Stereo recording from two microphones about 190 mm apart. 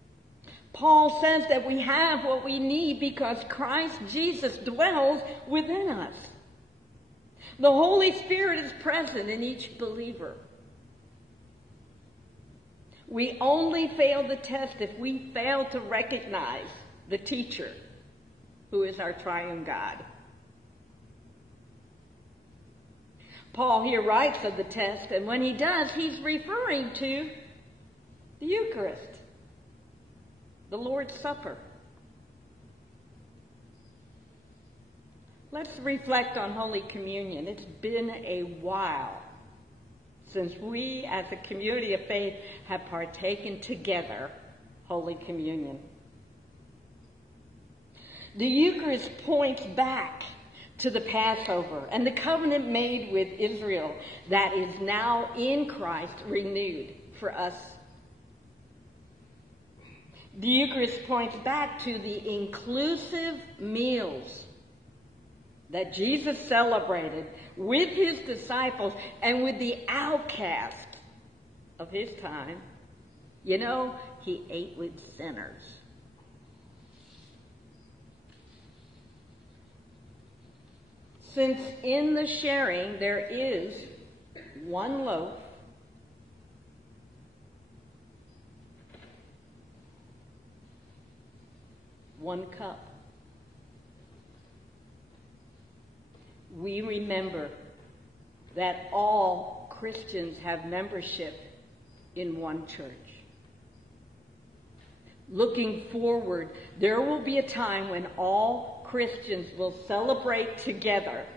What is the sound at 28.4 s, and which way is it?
A woman's voice, 10° right (ahead or behind).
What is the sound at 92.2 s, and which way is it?
A woman's voice, 10° right (ahead or behind).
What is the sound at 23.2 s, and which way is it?
A woman's voice, 10° right (ahead or behind).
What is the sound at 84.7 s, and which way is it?
A woman's voice, 10° right (ahead or behind).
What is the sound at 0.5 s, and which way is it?
A woman's voice, 10° right (ahead or behind).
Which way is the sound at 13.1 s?
10° right (ahead or behind).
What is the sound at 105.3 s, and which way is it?
A woman's voice, 10° right (ahead or behind).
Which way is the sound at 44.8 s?
10° right (ahead or behind).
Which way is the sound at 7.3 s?
10° right (ahead or behind).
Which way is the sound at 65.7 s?
10° right (ahead or behind).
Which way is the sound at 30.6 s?
10° right (ahead or behind).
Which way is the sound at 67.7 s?
10° right (ahead or behind).